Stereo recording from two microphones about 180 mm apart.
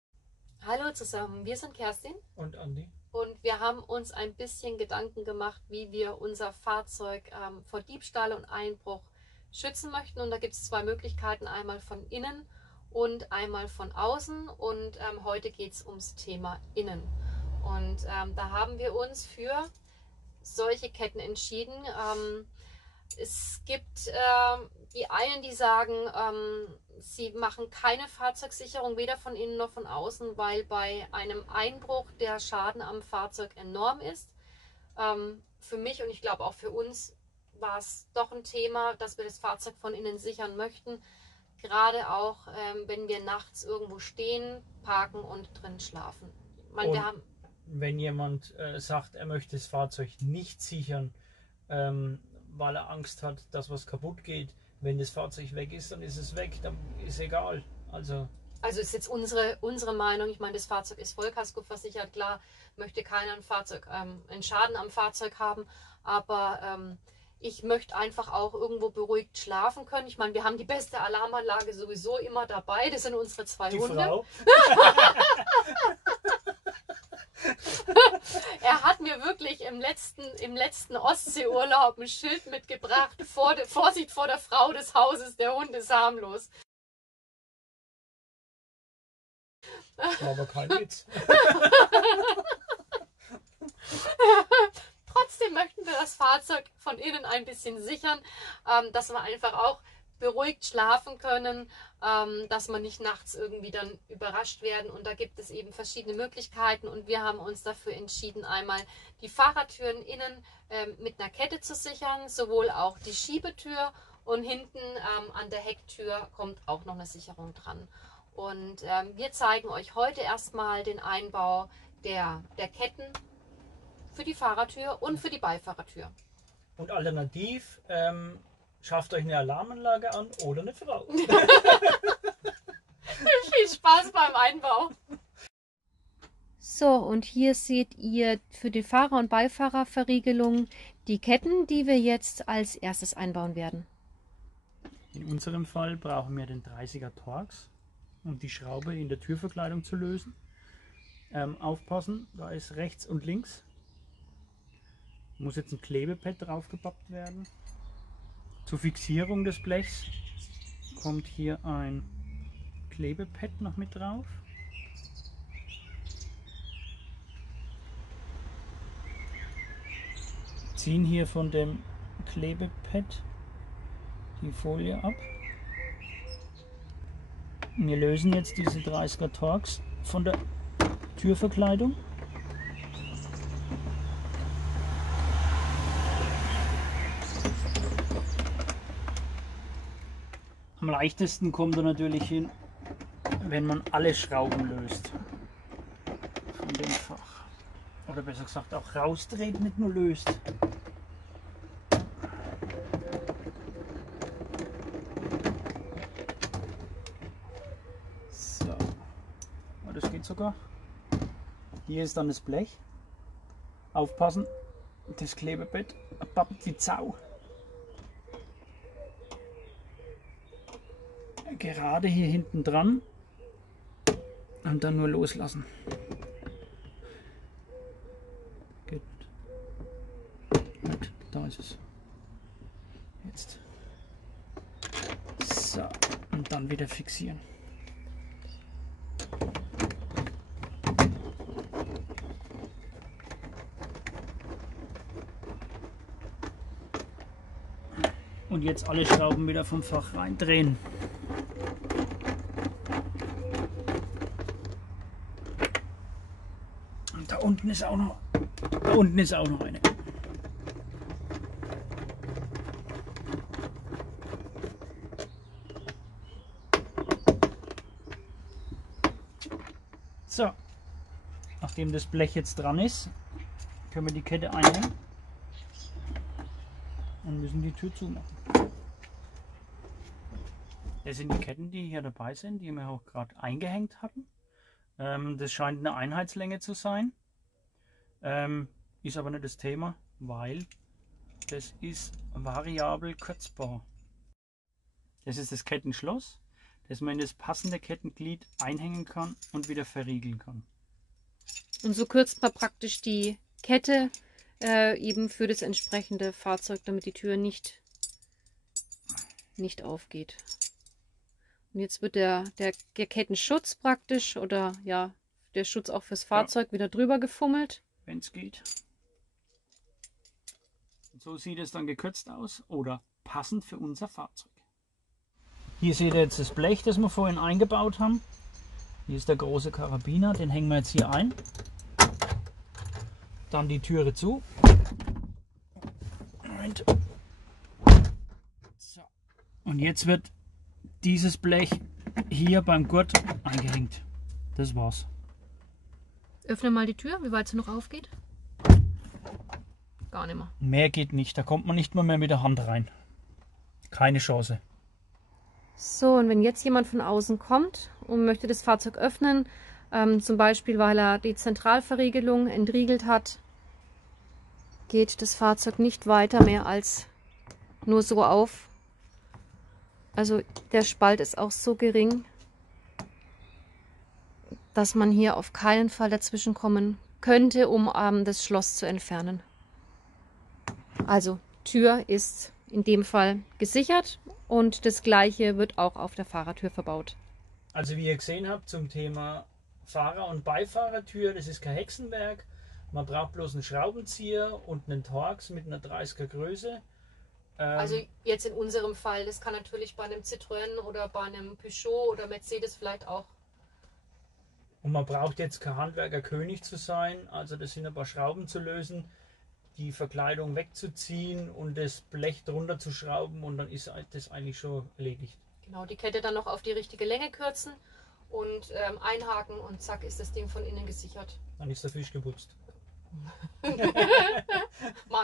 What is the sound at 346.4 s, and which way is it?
Speech, centre (ahead or behind).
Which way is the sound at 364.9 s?
15° right (ahead or behind).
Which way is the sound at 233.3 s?
45° left (ahead or behind).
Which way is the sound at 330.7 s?
30° left (ahead or behind).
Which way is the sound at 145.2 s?
10° left (ahead or behind).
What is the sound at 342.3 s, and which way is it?
Speech, 55° left (ahead or behind).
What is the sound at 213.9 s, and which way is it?
Speech, 15° left (ahead or behind).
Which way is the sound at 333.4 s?
40° left (ahead or behind).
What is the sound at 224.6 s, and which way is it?
A man's voice, 70° left (ahead or behind).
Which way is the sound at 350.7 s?
45° left (ahead or behind).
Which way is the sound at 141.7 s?
5° left (ahead or behind).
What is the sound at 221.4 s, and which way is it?
Speech, 45° left (ahead or behind).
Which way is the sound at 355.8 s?
15° right (ahead or behind).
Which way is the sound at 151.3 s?
10° left (ahead or behind).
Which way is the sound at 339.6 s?
50° left (ahead or behind).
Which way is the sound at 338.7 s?
40° left (ahead or behind).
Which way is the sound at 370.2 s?
5° left (ahead or behind).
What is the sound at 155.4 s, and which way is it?
Speech, 10° left (ahead or behind).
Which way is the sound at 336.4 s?
40° left (ahead or behind).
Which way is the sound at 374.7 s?
Centre (ahead or behind).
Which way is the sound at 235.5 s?
55° left (ahead or behind).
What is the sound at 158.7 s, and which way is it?
Speech, 10° left (ahead or behind).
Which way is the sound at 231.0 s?
60° left (ahead or behind).